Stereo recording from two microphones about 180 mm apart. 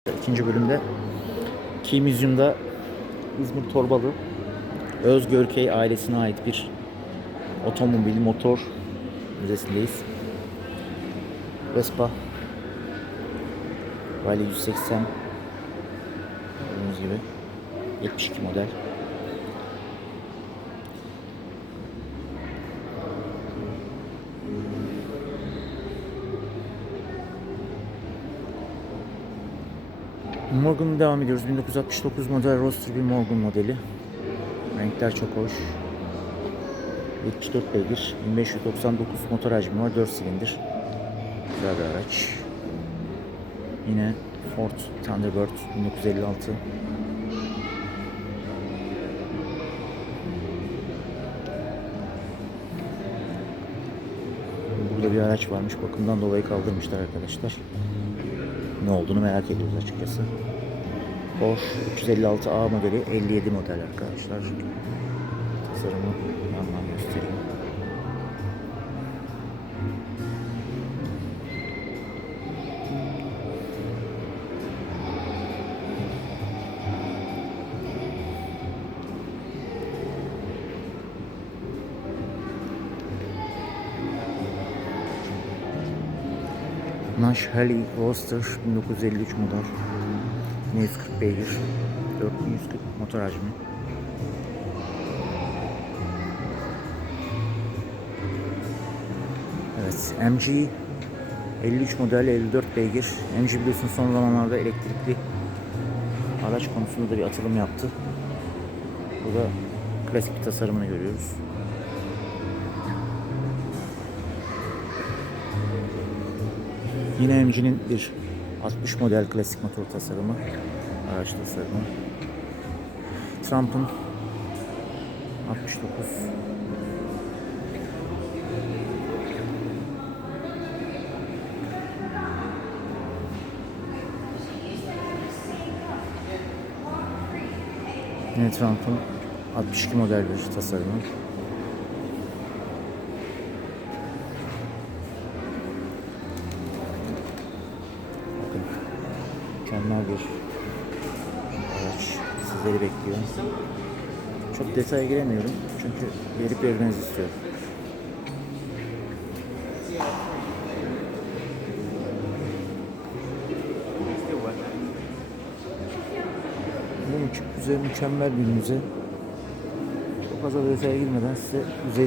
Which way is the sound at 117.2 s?
25° right (ahead or behind).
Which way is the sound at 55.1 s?
20° right (ahead or behind).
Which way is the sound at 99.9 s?
15° right (ahead or behind).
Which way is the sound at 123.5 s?
15° right (ahead or behind).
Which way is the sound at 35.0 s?
20° right (ahead or behind).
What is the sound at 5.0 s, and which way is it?
Speech, 30° right (ahead or behind).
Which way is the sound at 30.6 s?
20° right (ahead or behind).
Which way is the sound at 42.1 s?
20° right (ahead or behind).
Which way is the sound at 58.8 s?
30° right (ahead or behind).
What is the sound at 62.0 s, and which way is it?
Speech, 25° right (ahead or behind).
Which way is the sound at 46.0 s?
20° right (ahead or behind).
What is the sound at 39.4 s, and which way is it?
Speech, 20° right (ahead or behind).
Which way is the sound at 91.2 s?
10° right (ahead or behind).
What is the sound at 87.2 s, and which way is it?
Speech, 20° right (ahead or behind).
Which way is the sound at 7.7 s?
30° right (ahead or behind).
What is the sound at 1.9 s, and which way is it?
Speech, 25° right (ahead or behind).